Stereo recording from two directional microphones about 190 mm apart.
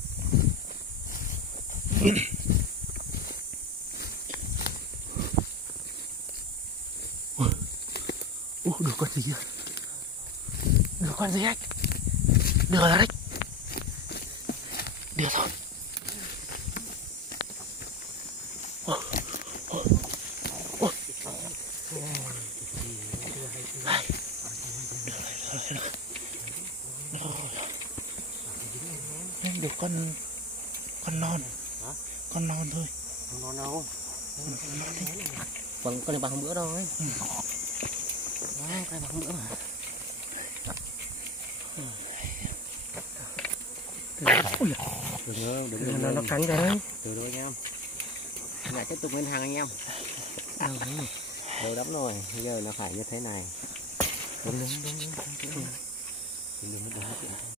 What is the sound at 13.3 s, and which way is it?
Walk, 55° left (ahead or behind).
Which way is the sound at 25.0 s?
40° right (ahead or behind).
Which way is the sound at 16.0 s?
50° left (ahead or behind).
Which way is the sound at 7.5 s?
60° left (ahead or behind).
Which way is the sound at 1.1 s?
45° left (ahead or behind).